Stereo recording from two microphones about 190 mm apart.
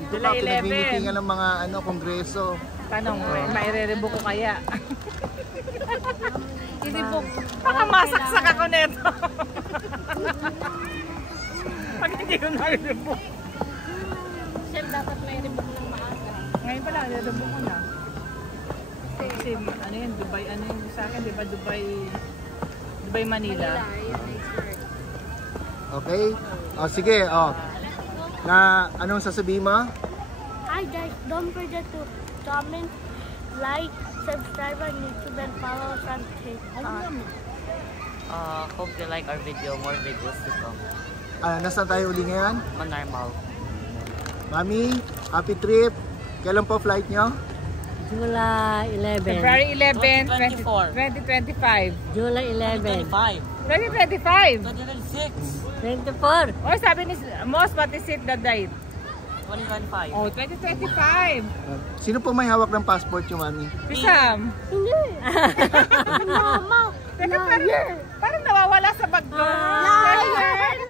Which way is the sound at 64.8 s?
5° left (ahead or behind).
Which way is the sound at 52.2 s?
Centre (ahead or behind).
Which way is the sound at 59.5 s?
25° right (ahead or behind).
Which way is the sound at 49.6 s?
60° left (ahead or behind).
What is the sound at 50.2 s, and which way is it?
Speech, 30° right (ahead or behind).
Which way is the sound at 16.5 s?
10° left (ahead or behind).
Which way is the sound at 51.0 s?
60° left (ahead or behind).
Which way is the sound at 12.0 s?
10° left (ahead or behind).